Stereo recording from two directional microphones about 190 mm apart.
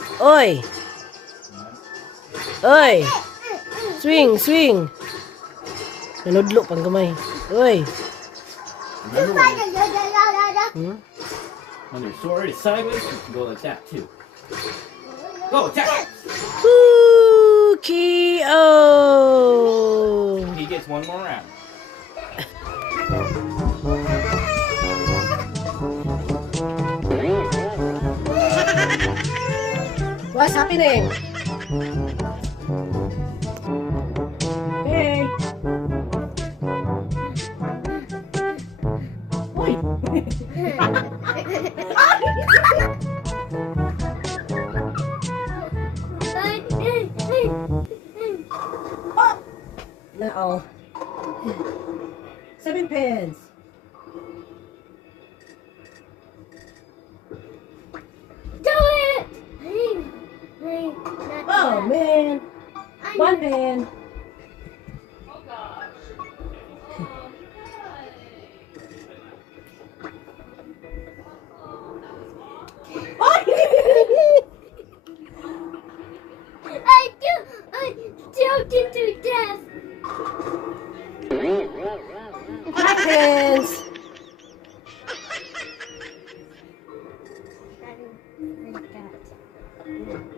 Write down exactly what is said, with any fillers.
Oy! Oy! Swing, swing! Nanudlo pang gamay. Oy! Hmm? When your sword is sideways, you can go like that too. Go, attack! Woo! K O! He gets one more round. What's happening? Hey! Oi! Uh-oh. Seven pins. Do it! Oh man! One pin. Oh gosh. Oh, I do. I choked him to death. Five pins.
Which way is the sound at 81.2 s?
Centre (ahead or behind).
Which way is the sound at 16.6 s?
Centre (ahead or behind).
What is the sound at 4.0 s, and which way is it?
Speech, centre (ahead or behind).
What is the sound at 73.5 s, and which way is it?
Laughter, 15° left (ahead or behind).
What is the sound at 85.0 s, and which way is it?
Snicker, centre (ahead or behind).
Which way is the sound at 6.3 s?
Centre (ahead or behind).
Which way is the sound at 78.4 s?
15° left (ahead or behind).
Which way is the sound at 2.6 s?
Centre (ahead or behind).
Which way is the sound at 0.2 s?
5° right (ahead or behind).